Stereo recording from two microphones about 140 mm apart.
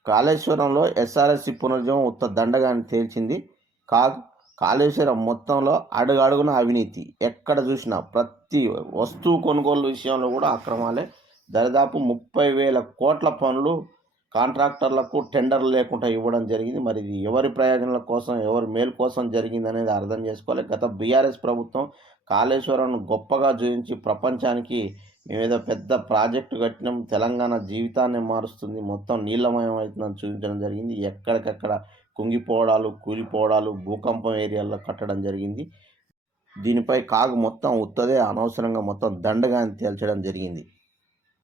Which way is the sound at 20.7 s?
35° right (ahead or behind).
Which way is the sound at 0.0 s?
25° right (ahead or behind).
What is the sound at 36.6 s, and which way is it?
Speech, 20° right (ahead or behind).